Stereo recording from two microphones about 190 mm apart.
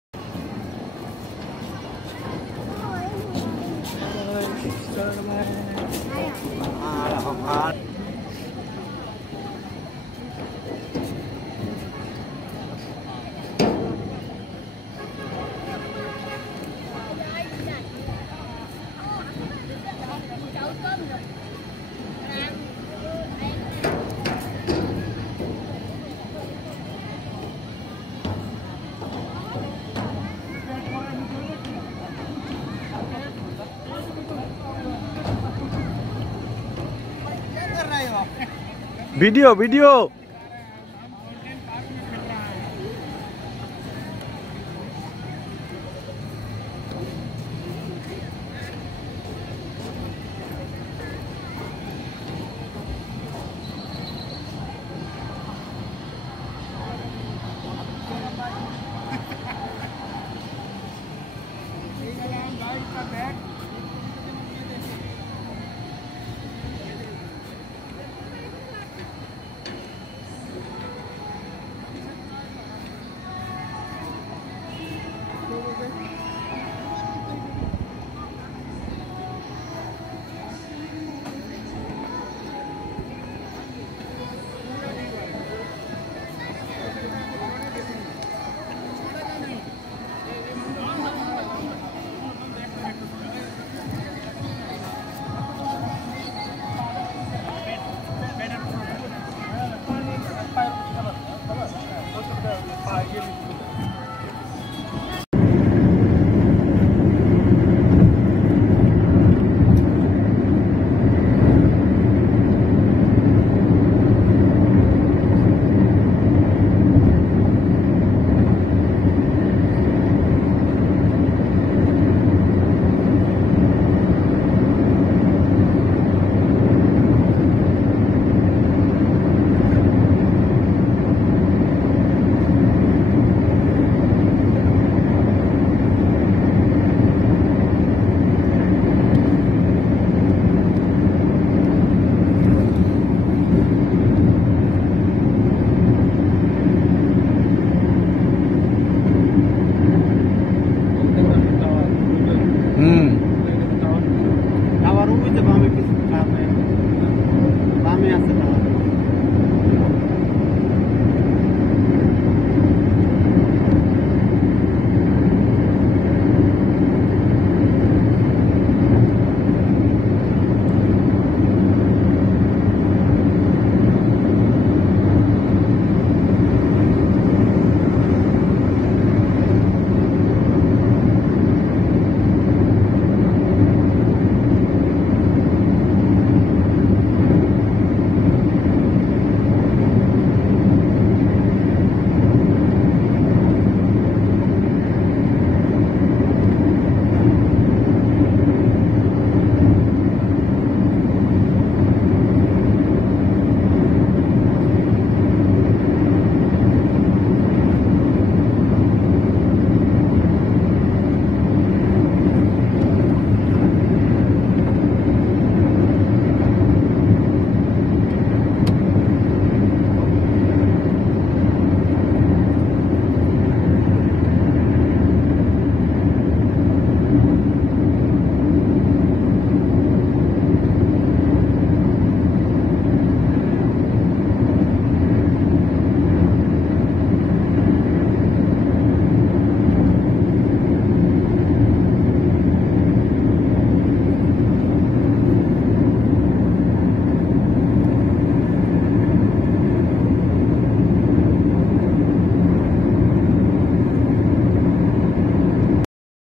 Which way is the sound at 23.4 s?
50° left (ahead or behind).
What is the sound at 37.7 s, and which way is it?
Vehicle, 60° left (ahead or behind).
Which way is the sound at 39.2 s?
15° left (ahead or behind).